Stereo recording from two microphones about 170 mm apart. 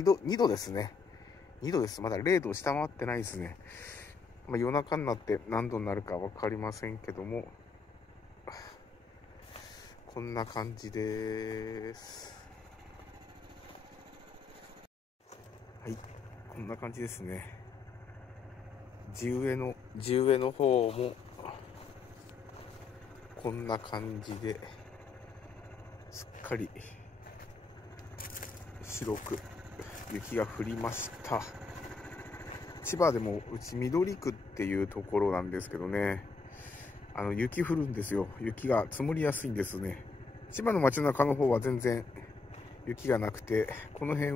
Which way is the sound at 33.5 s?
20° left (ahead or behind).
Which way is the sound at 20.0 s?
35° left (ahead or behind).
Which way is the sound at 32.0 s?
15° left (ahead or behind).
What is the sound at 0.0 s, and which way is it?
Speech, 20° left (ahead or behind).